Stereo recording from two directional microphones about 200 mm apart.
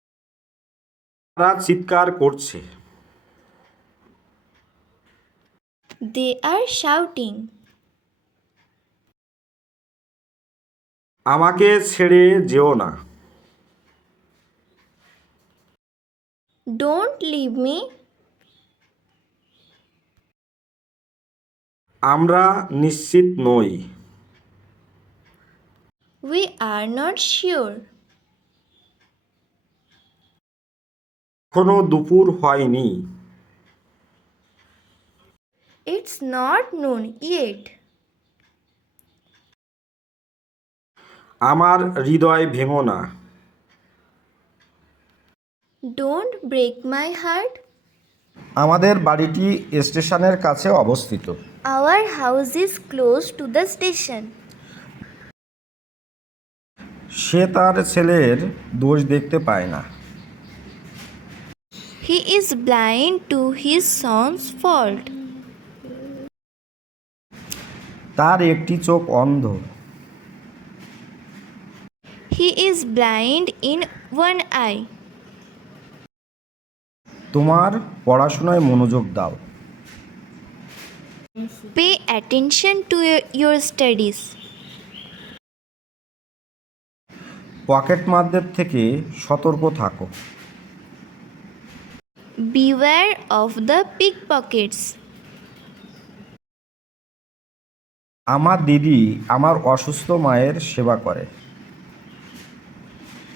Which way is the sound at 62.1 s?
45° right (ahead or behind).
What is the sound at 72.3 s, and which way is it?
A woman's voice, 45° right (ahead or behind).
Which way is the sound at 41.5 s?
30° right (ahead or behind).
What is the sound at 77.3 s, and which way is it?
Speech, 5° right (ahead or behind).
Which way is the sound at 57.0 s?
10° right (ahead or behind).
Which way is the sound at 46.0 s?
15° right (ahead or behind).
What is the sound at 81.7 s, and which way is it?
A woman's voice, 45° right (ahead or behind).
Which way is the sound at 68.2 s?
10° right (ahead or behind).